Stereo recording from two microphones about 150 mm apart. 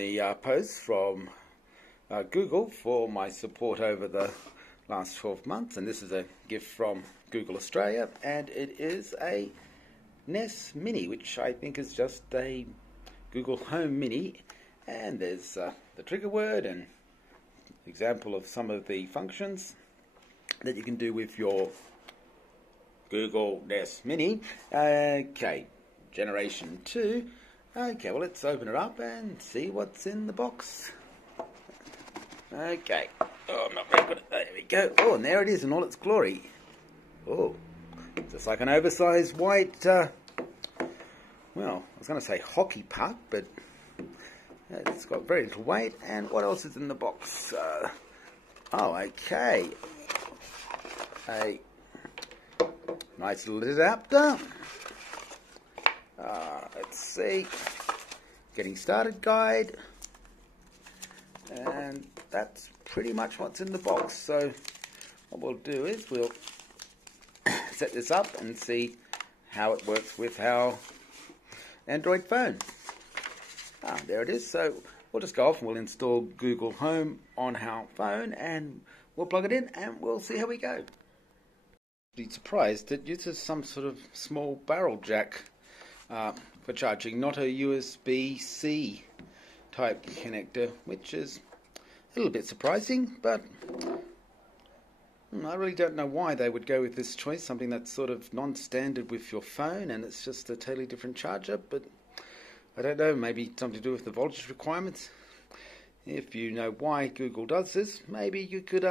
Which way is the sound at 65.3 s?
10° left (ahead or behind).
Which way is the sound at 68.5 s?
15° left (ahead or behind).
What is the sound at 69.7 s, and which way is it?
Speech, 30° left (ahead or behind).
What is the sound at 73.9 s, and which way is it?
Speech, 20° left (ahead or behind).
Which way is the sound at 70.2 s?
15° left (ahead or behind).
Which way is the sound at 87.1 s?
Centre (ahead or behind).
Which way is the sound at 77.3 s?
5° left (ahead or behind).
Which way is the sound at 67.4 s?
10° left (ahead or behind).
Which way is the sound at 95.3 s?
Centre (ahead or behind).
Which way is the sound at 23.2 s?
15° left (ahead or behind).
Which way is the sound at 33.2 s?
10° left (ahead or behind).